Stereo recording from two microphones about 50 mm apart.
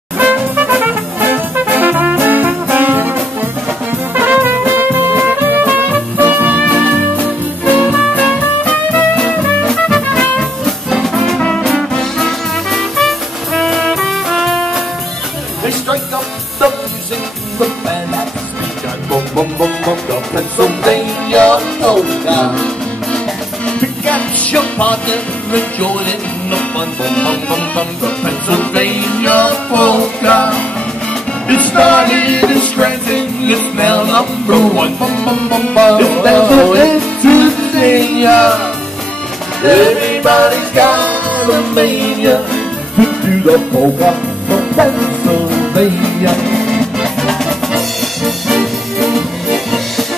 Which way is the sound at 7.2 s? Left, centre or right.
Left.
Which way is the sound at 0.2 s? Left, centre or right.
Right.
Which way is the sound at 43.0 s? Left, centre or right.
Centre.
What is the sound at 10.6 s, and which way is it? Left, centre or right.
Music, centre.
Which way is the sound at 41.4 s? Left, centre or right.
Right.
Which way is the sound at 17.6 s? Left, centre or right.
Centre.